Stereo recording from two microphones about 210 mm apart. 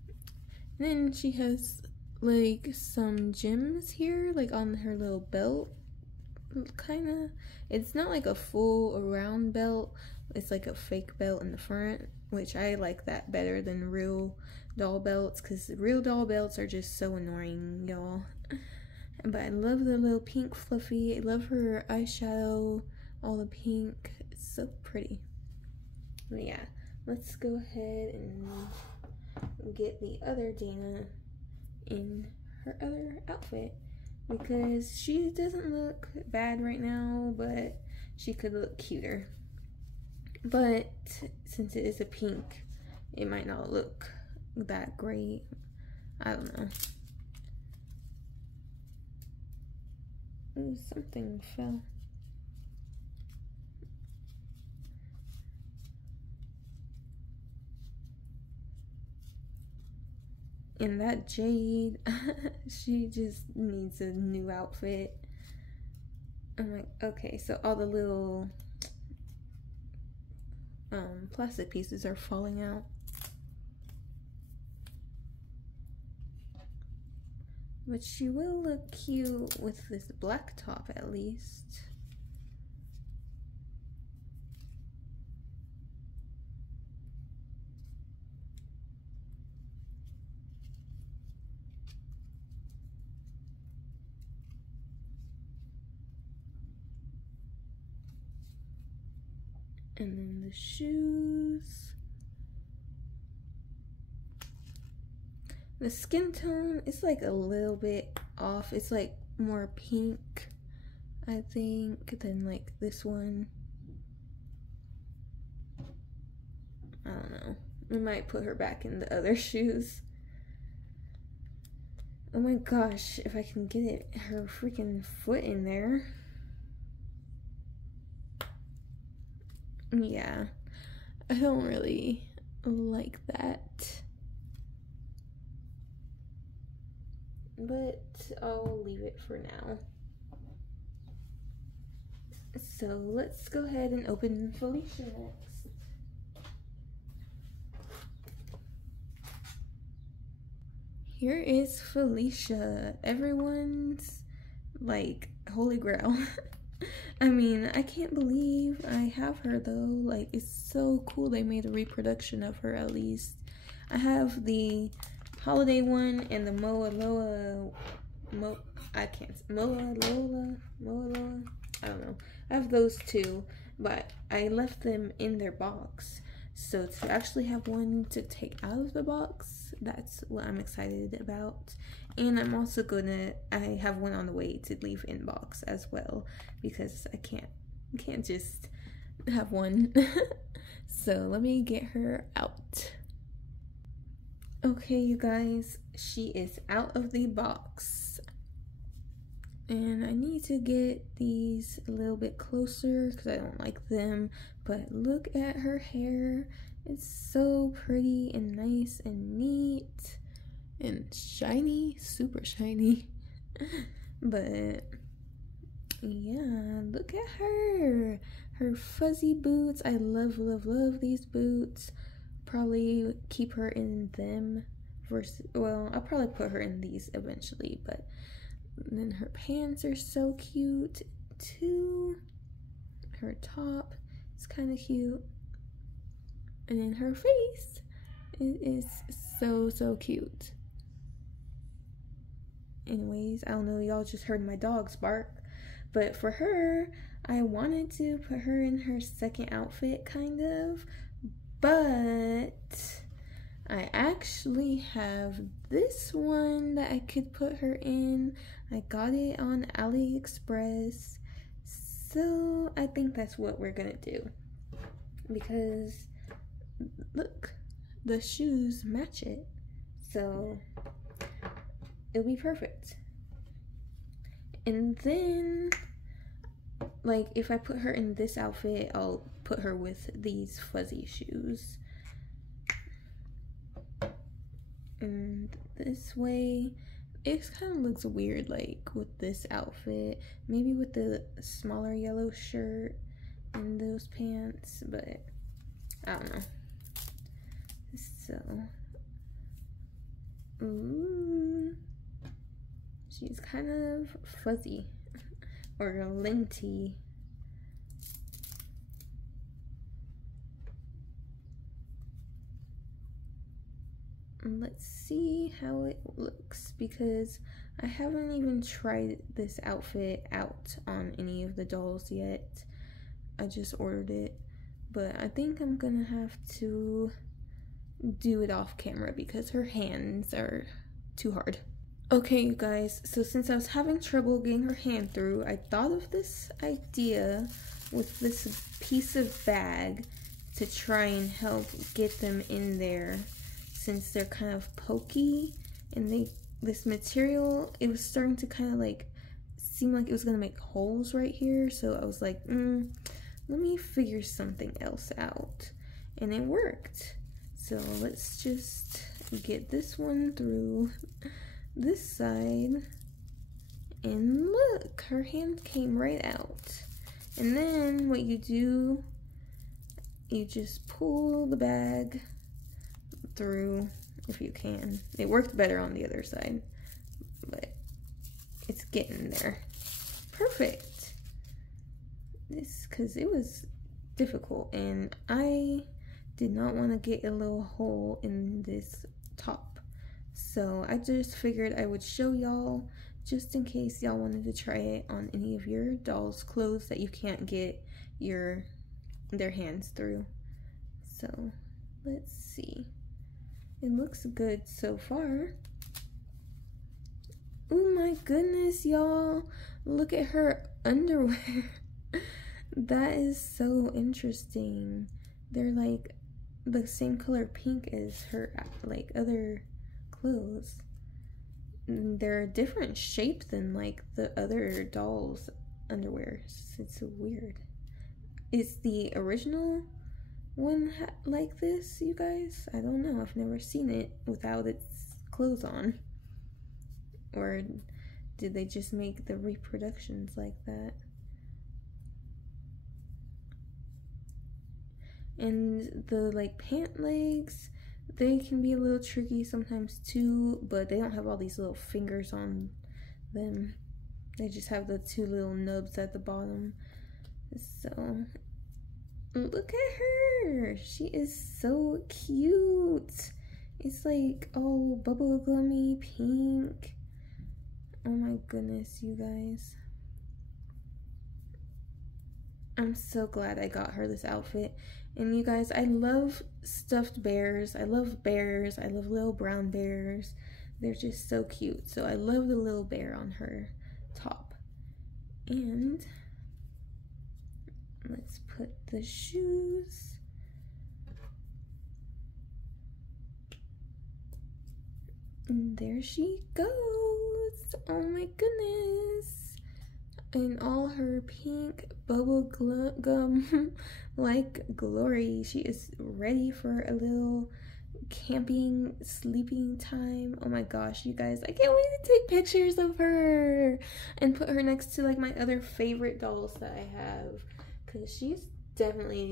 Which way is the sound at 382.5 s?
45° left (ahead or behind).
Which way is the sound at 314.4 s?
45° left (ahead or behind).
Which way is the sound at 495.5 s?
50° left (ahead or behind).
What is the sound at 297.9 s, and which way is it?
Speech, 50° left (ahead or behind).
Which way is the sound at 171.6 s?
45° left (ahead or behind).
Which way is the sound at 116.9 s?
50° left (ahead or behind).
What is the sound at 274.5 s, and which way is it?
A woman's voice, 50° left (ahead or behind).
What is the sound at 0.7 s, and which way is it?
A woman's voice, 45° left (ahead or behind).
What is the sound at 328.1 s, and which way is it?
Speech, 50° left (ahead or behind).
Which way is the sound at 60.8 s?
50° left (ahead or behind).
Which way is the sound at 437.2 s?
45° left (ahead or behind).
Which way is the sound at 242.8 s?
45° left (ahead or behind).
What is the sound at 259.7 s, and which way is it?
A woman's voice, 45° left (ahead or behind).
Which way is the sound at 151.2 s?
50° left (ahead or behind).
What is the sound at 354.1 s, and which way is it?
Speech, 45° left (ahead or behind).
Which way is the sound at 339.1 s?
50° left (ahead or behind).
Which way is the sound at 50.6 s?
45° left (ahead or behind).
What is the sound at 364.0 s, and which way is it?
Speech, 50° left (ahead or behind).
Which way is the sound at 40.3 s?
50° left (ahead or behind).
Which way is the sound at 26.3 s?
50° left (ahead or behind).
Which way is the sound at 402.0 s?
45° left (ahead or behind).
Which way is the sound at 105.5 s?
50° left (ahead or behind).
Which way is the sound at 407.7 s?
50° left (ahead or behind).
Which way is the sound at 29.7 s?
50° left (ahead or behind).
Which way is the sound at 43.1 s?
50° left (ahead or behind).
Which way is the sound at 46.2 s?
50° left (ahead or behind).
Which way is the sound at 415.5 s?
45° left (ahead or behind).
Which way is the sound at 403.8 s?
45° left (ahead or behind).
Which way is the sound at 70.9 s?
50° left (ahead or behind).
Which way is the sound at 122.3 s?
50° left (ahead or behind).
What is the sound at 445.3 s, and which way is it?
Speech, 50° left (ahead or behind).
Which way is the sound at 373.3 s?
45° left (ahead or behind).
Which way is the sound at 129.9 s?
50° left (ahead or behind).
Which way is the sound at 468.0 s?
50° left (ahead or behind).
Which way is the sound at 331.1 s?
50° left (ahead or behind).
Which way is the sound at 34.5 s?
50° left (ahead or behind).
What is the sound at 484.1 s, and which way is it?
Whispering, 50° left (ahead or behind).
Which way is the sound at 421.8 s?
50° left (ahead or behind).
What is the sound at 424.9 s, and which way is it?
Speech, 50° left (ahead or behind).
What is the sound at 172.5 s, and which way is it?
A woman's voice, 45° left (ahead or behind).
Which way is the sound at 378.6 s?
45° left (ahead or behind).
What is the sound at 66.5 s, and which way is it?
Speech, 50° left (ahead or behind).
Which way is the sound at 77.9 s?
50° left (ahead or behind).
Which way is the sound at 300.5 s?
50° left (ahead or behind).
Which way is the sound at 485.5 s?
50° left (ahead or behind).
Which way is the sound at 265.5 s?
50° left (ahead or behind).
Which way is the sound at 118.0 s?
50° left (ahead or behind).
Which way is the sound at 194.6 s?
45° left (ahead or behind).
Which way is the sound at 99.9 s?
50° left (ahead or behind).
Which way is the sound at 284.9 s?
50° left (ahead or behind).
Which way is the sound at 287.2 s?
50° left (ahead or behind).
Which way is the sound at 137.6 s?
50° left (ahead or behind).